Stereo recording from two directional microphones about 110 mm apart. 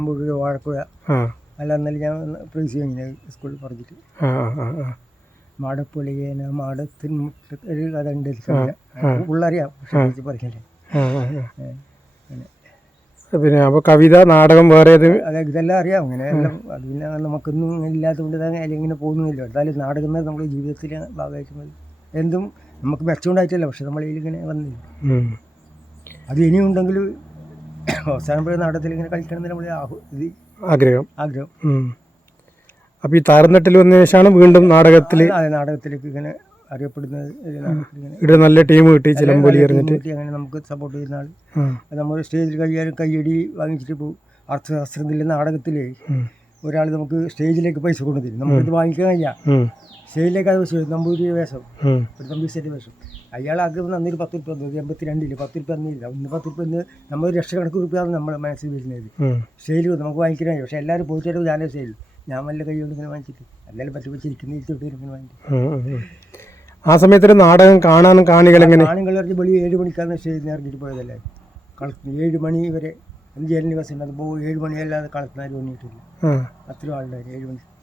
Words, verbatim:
പുഴ വാഴക്കുഴ അല്ല എന്നാലും ഞാൻ പ്രൈസ് കഴിഞ്ഞത് സ്കൂളിൽ പറഞ്ഞിട്ട് മാടപ്പൊളിയേന മാടത്തിൻ മുട്ട ഒരു കഥ ഉണ്ട് ഉള്ളറിയാം പറയല്ലേ. പിന്നെ അപ്പോൾ കവിത നാടകം വേറെ അതെ ഇതെല്ലാം അറിയാം അങ്ങനെ എല്ലാം. അത് പിന്നെ നമുക്കൊന്നും ഇല്ലാത്തതുകൊണ്ട് തന്നെ അതിൽ ഇങ്ങനെ പോകുന്നില്ല. എന്തായാലും നാടകം നമ്മുടെ ജീവിതത്തിലെ ഭാഗമായിട്ട് മതി. എന്തും നമുക്ക് മെച്ചമുണ്ടായിട്ടില്ല, പക്ഷെ നമ്മളിങ്ങനെ വന്നില്ല. അത് ഇനിയും ഉണ്ടെങ്കിൽ അവസാനം പോയ നാടകത്തിൽ ഇങ്ങനെ കളിക്കണം നമ്മൾ ഇത് ആഗ്രഹം ആഗ്രഹം അപ്പോൾ ഈ താരനെട്ടിൽ വന്ന ശേഷമാണ് വീണ്ടും നാടകത്തിൽ അതെ നാടകത്തിലേക്ക് ഇങ്ങനെ അറിയപ്പെടുന്നത്. ഇവിടെ നല്ല ടീം കിട്ടി ചിലമ്പൊലി എറിഞ്ഞിട്ട് അങ്ങനെ നമുക്ക് സപ്പോർട്ട് ചെയ്യുന്ന ആൾ. നമ്മൾ സ്റ്റേജിൽ കഴിയാനും കയ്യടി വാങ്ങിച്ചിട്ട് പോകും. അർത്ഥശാസ്ത്രത്തിലെ നാടകത്തിൽ ഒരാൾ നമുക്ക് സ്റ്റേജിലേക്ക് പൈസ കൊണ്ടുതരും. നമുക്കിത് വാങ്ങിക്കാൻ കഴിയാം. സ്റ്റേജിലേക്ക് അത് വെച്ചു നമ്പൂരി വേഷം ഒരു തമ്പി സെറ്റ് വേഷം അയാൾ ആഗ്രഹം അന്നൊരു പത്ത് റുപ്യ തന്നു. എൺപത്തി രണ്ടില് പത്ത് റുപ്യ തന്നില്ല. ഒന്ന് പത്ത് റുപ്യ ഇന്ന് നമ്മൾ ലക്ഷക്കണക്ക് റുപ്യാണ് നമ്മുടെ മനസ്സിൽ വരുന്നത്. സ്റ്റേജിൽ നമുക്ക് വാങ്ങിക്കാൻ കഴിയും. പക്ഷെ എല്ലാവരും പോയിട്ട് ഞാനേ സ്റ്റേജിൽ ഞാൻ വല്ല കൈ കൊണ്ട് ഇങ്ങനെ വാങ്ങിച്ചിട്ട് എന്തായാലും പറ്റി വെച്ചിരിക്കുന്ന ഇരുത്തോട്ട് ഇങ്ങനെ വാങ്ങിച്ചു. ആ സമയത്ത് നാടകം കാണാനും കാണികൾ എങ്ങനെ കാണികൾ പറഞ്ഞ് വെളി ഏഴ് മണിക്കാണ് സ്റ്റേജിൽ ഇറങ്ങിയിട്ട് പോയതല്ലേ. കളക്ട് ഏഴ് മണി വരെ അഞ്ച് ഏഴിന് ബസ് ഉണ്ട്. അത് ഏഴ് മണിയല്ലാതെ കളക്ടനാർ വന്നിട്ടില്ല. അത്രയും ആളുണ്ടായിരുന്നു ഏഴ് മണി.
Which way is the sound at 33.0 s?
15° left (ahead or behind).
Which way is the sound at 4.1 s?
20° left (ahead or behind).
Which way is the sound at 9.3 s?
5° left (ahead or behind).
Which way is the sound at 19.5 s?
10° left (ahead or behind).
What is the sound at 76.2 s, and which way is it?
A man's voice, 30° left (ahead or behind).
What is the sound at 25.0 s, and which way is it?
Speech, 20° left (ahead or behind).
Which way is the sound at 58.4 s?
10° left (ahead or behind).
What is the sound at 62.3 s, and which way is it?
A man's voice, centre (ahead or behind).